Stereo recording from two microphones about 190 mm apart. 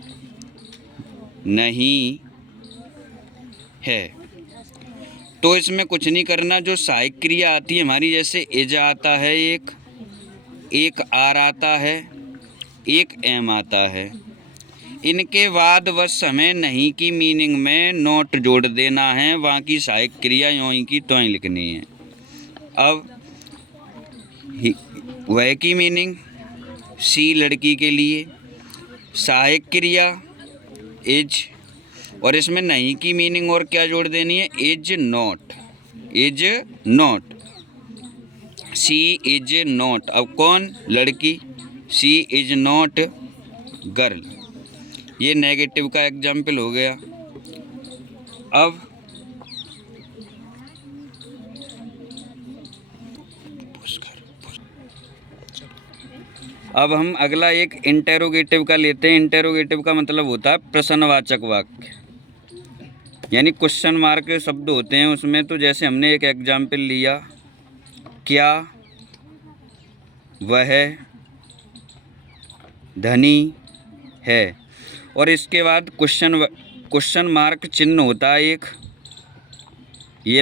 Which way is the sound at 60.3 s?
60° right (ahead or behind).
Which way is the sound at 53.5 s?
50° right (ahead or behind).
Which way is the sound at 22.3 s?
60° right (ahead or behind).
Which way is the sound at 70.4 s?
60° right (ahead or behind).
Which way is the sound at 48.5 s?
60° right (ahead or behind).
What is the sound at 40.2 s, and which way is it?
Speech, 55° right (ahead or behind).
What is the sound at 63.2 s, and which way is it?
Speech, 65° right (ahead or behind).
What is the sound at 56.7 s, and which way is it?
Speech, 55° right (ahead or behind).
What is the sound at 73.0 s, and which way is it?
Speech, 60° right (ahead or behind).